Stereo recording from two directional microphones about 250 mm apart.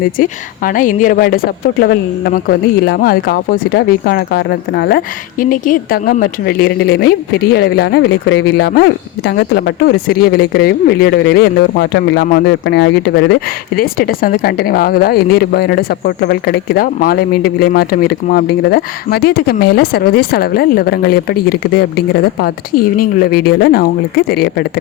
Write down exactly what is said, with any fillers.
இருந்துச்சு. ஆனால் இந்திய ரூபாயோட சப்போர்ட் லெவல் நமக்கு வந்து இல்லாமல் அதுக்கு ஆப்போசிட்டாக வீக்கான காரணத்தினால இன்றைக்கி தங்கம் மற்றும் வெள்ளி இரண்டிலையுமே பெரிய அளவிலான விலை குறைவு இல்லாமல் தங்கத்தில் மட்டும் ஒரு சிறிய விலை குறைவும் வெள்ளியோட விலையில் எந்த ஒரு மாற்றம் இல்லாமல் வந்து விற்பனை ஆகிட்டு வருது. இதே ஸ்டேட்டஸ் வந்து கண்டினியூ ஆகுதா, இந்திய ரூபாயோட சப்போர்ட் லெவல் கிடைக்குதா, மாலை மீண்டும் விலை மாற்றம் இருக்குமா அப்படிங்கிறத மதியத்துக்கு மேலே சர்வதேச அளவில் நிலவரங்கள் எப்படி இருக்குது அப்படிங்கிறத பார்த்துட்டு ஈவினிங் உள்ள வீடியோவில் நான் உங்களுக்கு தெரியப்படுத்துகிறேன்.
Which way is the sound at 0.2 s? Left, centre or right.
Left.